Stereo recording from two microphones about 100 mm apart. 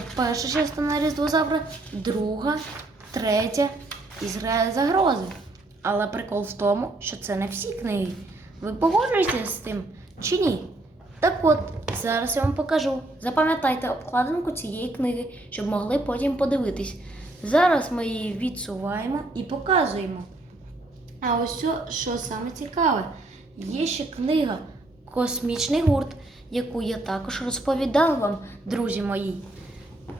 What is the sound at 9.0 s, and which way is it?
Speech, 15° right (ahead or behind).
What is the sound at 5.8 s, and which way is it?
A woman's voice, 25° right (ahead or behind).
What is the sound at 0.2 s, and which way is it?
A woman's voice, 35° right (ahead or behind).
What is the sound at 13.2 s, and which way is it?
A woman's voice, 15° left (ahead or behind).